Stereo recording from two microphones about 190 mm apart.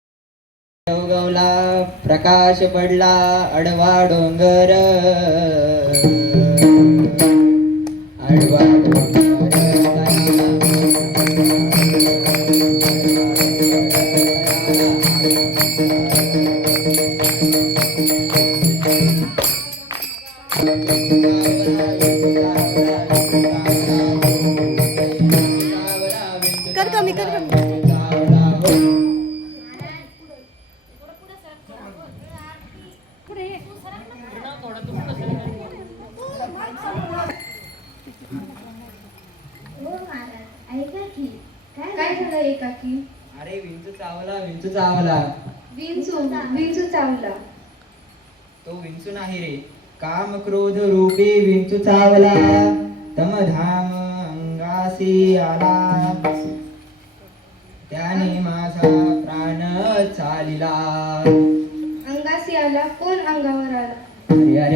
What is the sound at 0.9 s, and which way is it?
Mantra, 55° right (ahead or behind).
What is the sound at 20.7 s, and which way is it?
Music, 60° right (ahead or behind).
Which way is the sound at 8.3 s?
55° right (ahead or behind).